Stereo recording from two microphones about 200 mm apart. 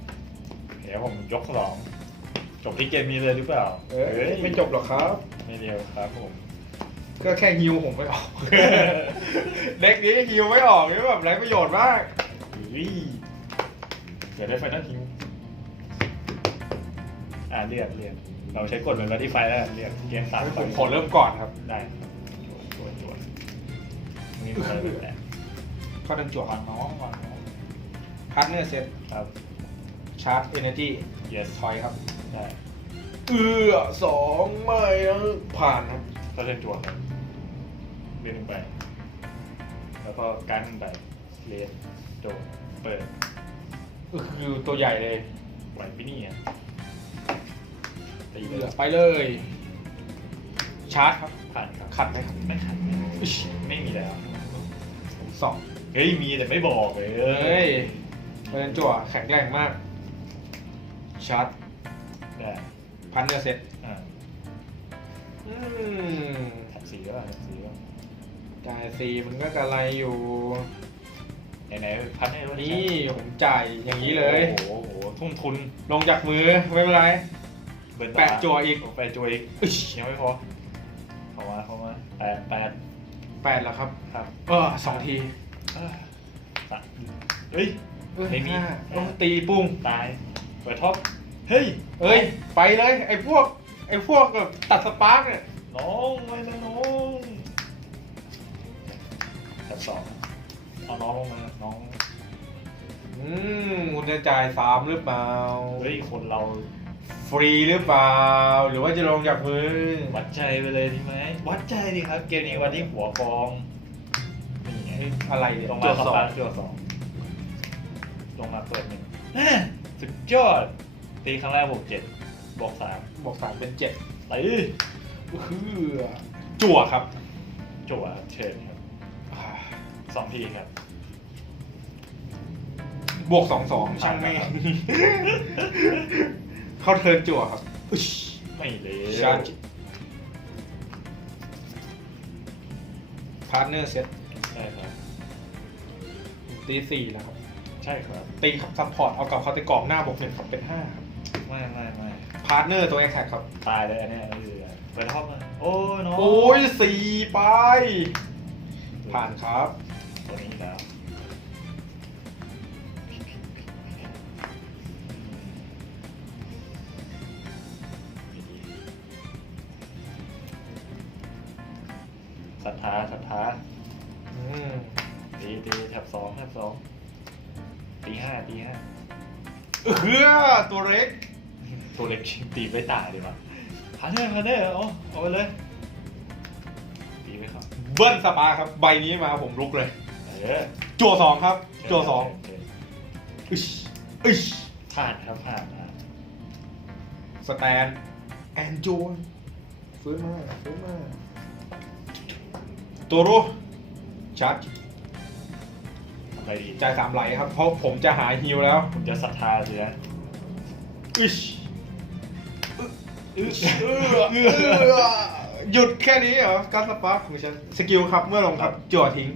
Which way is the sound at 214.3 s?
35° left (ahead or behind).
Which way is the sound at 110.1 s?
35° left (ahead or behind).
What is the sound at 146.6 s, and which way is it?
Speech, 25° right (ahead or behind).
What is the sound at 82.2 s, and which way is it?
Speech, 30° left (ahead or behind).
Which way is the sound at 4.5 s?
30° right (ahead or behind).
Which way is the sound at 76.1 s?
30° right (ahead or behind).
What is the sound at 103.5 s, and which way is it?
Speech, 30° right (ahead or behind).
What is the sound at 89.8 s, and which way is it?
Speech, 35° left (ahead or behind).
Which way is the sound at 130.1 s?
35° left (ahead or behind).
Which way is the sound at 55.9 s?
35° left (ahead or behind).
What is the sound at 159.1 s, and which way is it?
Speech, 30° right (ahead or behind).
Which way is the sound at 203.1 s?
30° right (ahead or behind).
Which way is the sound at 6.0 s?
35° left (ahead or behind).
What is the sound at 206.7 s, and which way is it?
Speech, 30° right (ahead or behind).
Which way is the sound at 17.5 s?
40° left (ahead or behind).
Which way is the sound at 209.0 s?
35° left (ahead or behind).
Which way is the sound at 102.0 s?
5° left (ahead or behind).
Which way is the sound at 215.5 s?
30° right (ahead or behind).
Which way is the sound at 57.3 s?
30° right (ahead or behind).